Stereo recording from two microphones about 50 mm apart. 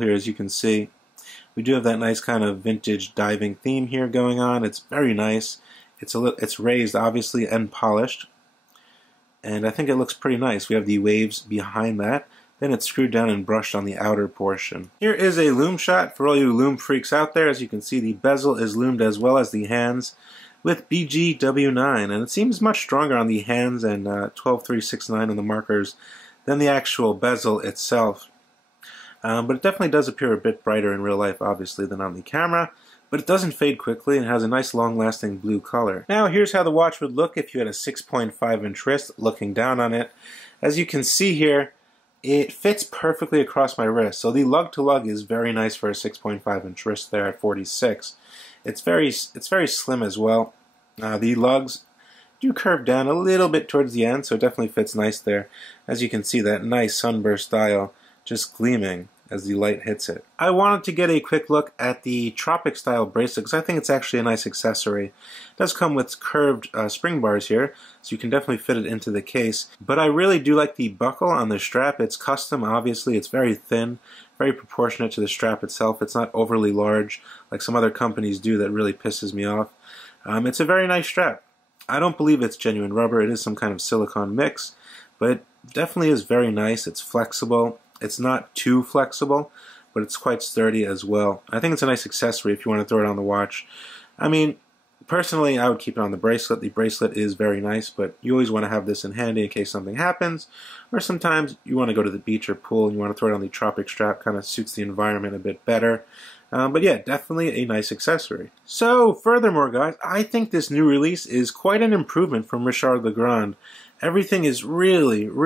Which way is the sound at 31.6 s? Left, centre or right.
Centre.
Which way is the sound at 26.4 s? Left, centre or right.
Centre.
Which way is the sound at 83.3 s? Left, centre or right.
Centre.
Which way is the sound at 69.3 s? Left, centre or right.
Centre.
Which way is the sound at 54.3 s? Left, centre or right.
Centre.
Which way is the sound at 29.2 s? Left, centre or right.
Centre.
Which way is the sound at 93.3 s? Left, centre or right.
Centre.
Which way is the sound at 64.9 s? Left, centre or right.
Centre.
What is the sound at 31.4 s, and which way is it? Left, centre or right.
Speech, left.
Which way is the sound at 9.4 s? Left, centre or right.
Centre.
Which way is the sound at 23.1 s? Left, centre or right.
Centre.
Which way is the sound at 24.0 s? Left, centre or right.
Centre.